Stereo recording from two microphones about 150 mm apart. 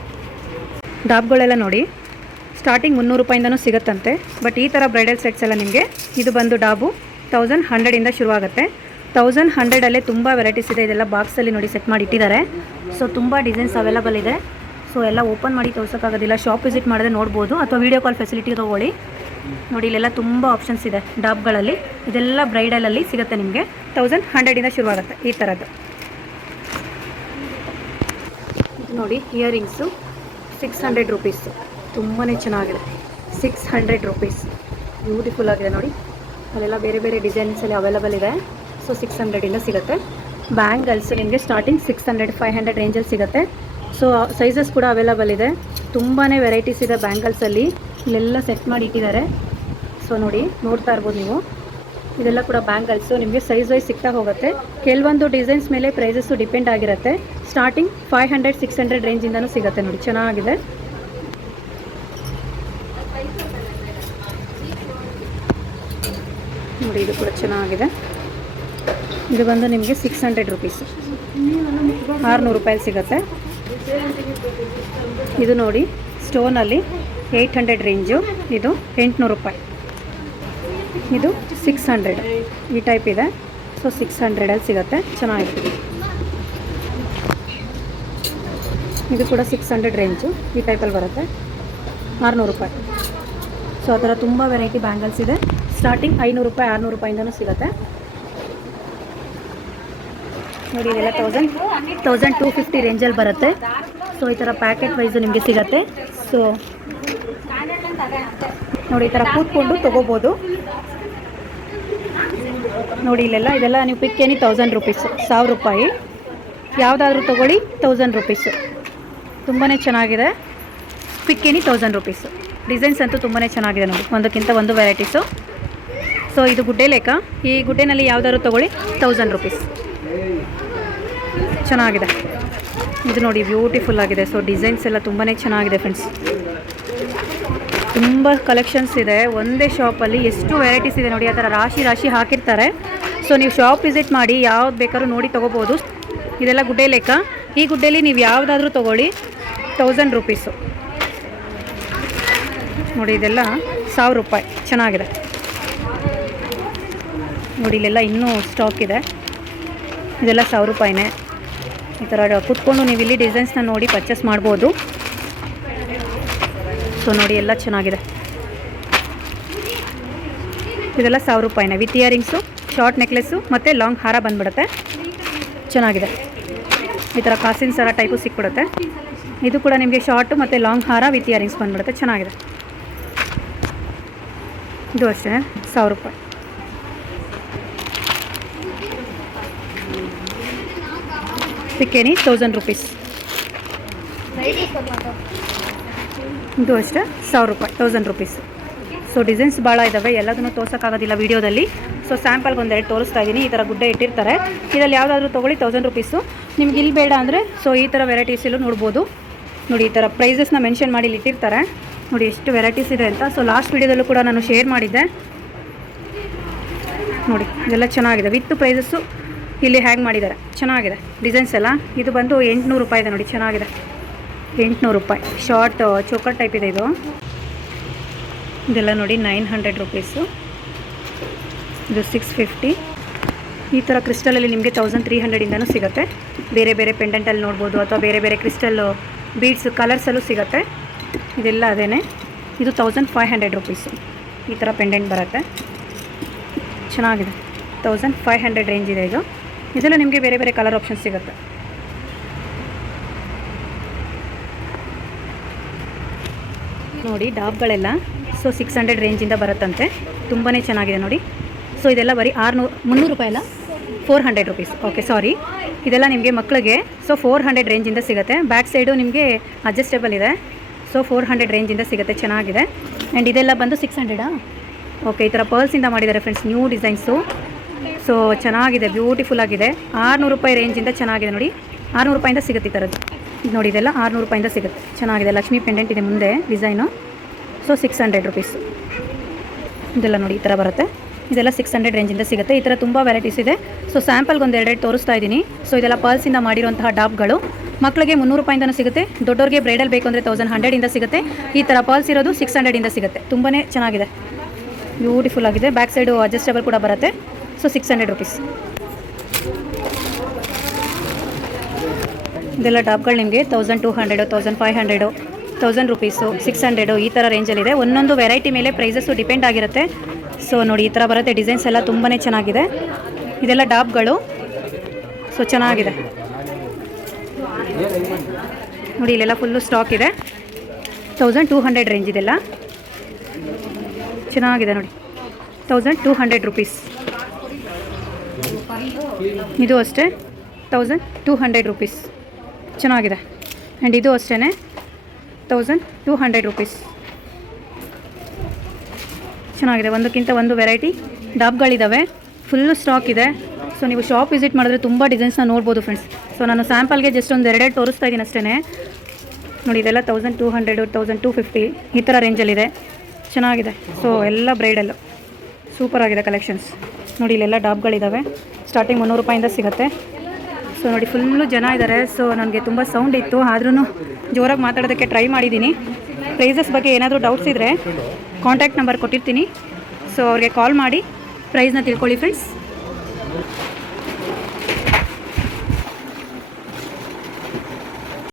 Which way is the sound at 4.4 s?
10° right (ahead or behind).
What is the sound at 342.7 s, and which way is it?
A woman's voice, 25° right (ahead or behind).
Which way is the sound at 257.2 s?
20° right (ahead or behind).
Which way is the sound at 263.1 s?
30° right (ahead or behind).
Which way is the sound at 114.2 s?
25° right (ahead or behind).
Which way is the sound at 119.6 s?
30° right (ahead or behind).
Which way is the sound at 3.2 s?
25° right (ahead or behind).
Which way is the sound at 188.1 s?
30° right (ahead or behind).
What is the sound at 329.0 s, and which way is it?
Speech, 10° right (ahead or behind).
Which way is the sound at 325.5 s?
5° right (ahead or behind).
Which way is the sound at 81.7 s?
15° right (ahead or behind).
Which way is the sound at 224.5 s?
20° right (ahead or behind).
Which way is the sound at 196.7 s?
15° right (ahead or behind).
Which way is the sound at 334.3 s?
15° right (ahead or behind).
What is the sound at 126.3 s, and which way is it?
A woman's voice, 25° right (ahead or behind).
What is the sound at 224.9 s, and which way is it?
Speech, 5° right (ahead or behind).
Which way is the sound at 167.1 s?
15° right (ahead or behind).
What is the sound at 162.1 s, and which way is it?
Speech, 15° right (ahead or behind).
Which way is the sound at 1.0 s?
15° right (ahead or behind).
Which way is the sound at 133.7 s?
20° right (ahead or behind).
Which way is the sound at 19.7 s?
5° right (ahead or behind).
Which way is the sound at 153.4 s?
5° right (ahead or behind).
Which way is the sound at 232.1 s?
10° right (ahead or behind).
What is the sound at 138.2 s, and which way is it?
Speech, 30° right (ahead or behind).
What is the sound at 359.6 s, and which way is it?
A woman's voice, 10° right (ahead or behind).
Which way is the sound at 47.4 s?
20° right (ahead or behind).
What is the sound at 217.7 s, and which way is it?
A woman's voice, 20° right (ahead or behind).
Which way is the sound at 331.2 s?
20° right (ahead or behind).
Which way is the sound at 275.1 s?
10° right (ahead or behind).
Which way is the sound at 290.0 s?
5° right (ahead or behind).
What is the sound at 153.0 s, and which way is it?
Speech, 20° right (ahead or behind).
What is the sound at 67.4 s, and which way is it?
Speech, 15° right (ahead or behind).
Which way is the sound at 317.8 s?
20° right (ahead or behind).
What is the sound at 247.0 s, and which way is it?
A man's voice, 20° right (ahead or behind).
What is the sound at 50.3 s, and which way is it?
Speech, 20° right (ahead or behind).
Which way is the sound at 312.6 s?
15° right (ahead or behind).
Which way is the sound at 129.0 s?
20° right (ahead or behind).